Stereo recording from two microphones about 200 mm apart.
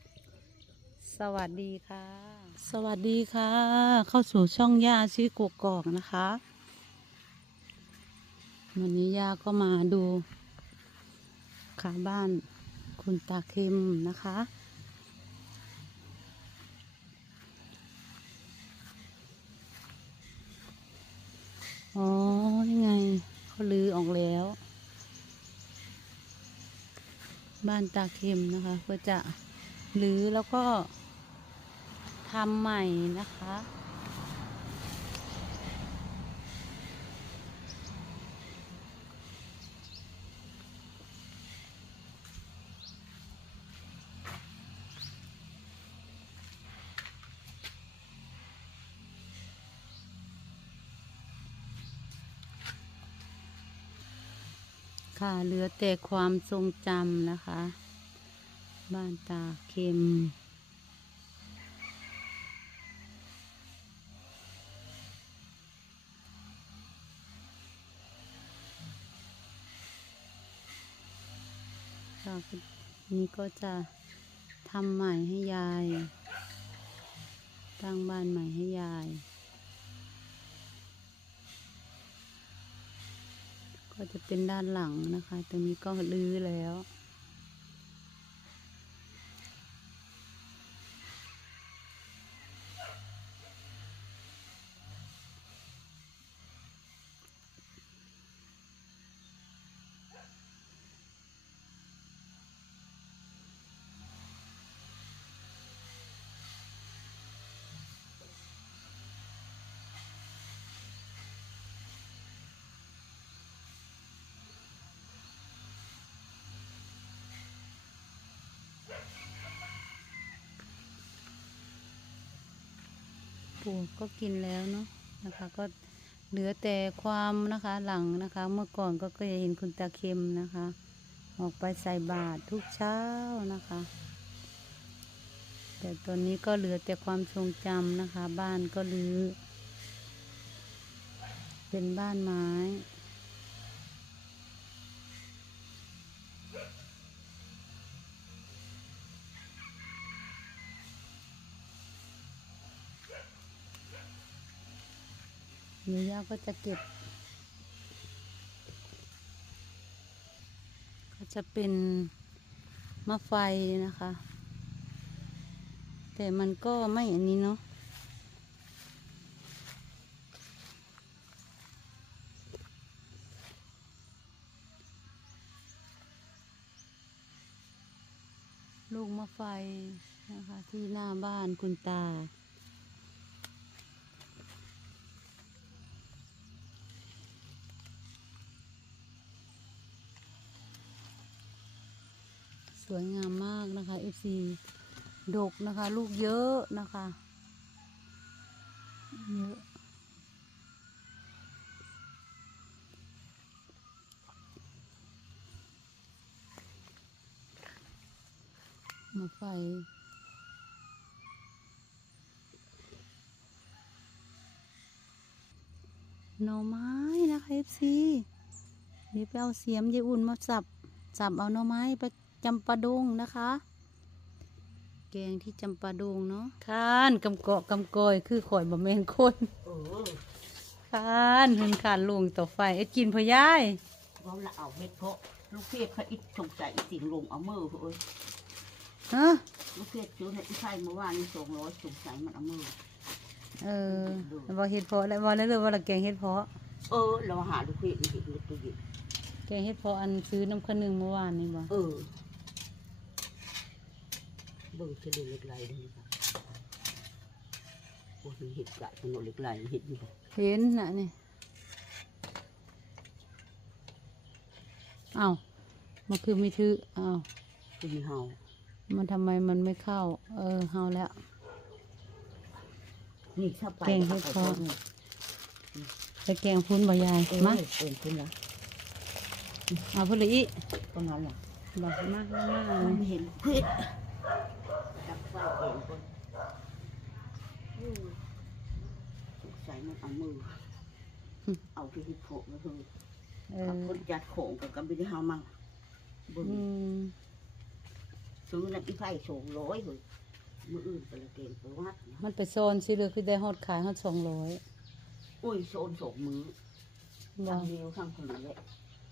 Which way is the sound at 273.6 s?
25° right (ahead or behind).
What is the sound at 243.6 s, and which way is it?
Speech, 15° right (ahead or behind).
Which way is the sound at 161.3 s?
5° left (ahead or behind).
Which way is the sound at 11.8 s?
10° right (ahead or behind).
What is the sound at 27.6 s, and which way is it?
Speech, 40° right (ahead or behind).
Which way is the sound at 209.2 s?
20° right (ahead or behind).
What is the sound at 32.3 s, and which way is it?
Speech, centre (ahead or behind).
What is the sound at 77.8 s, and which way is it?
Speech, 10° left (ahead or behind).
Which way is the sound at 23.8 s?
Centre (ahead or behind).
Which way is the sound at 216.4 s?
5° right (ahead or behind).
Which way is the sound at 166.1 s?
20° left (ahead or behind).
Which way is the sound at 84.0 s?
10° left (ahead or behind).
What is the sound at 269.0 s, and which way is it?
Speech, 20° right (ahead or behind).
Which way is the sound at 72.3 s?
5° left (ahead or behind).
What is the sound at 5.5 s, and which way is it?
Speech, 10° right (ahead or behind).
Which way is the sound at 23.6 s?
5° right (ahead or behind).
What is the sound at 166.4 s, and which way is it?
Speech, 25° left (ahead or behind).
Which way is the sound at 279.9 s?
35° right (ahead or behind).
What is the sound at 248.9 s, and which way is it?
Speech, 20° right (ahead or behind).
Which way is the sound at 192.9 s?
20° right (ahead or behind).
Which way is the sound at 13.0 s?
25° right (ahead or behind).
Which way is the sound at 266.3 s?
20° right (ahead or behind).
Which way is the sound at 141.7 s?
15° right (ahead or behind).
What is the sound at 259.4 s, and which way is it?
Speech, 5° right (ahead or behind).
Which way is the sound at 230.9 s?
15° right (ahead or behind).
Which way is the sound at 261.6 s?
55° right (ahead or behind).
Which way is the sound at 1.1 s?
5° right (ahead or behind).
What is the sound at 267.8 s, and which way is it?
Speech, 5° right (ahead or behind).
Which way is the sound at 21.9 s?
15° right (ahead or behind).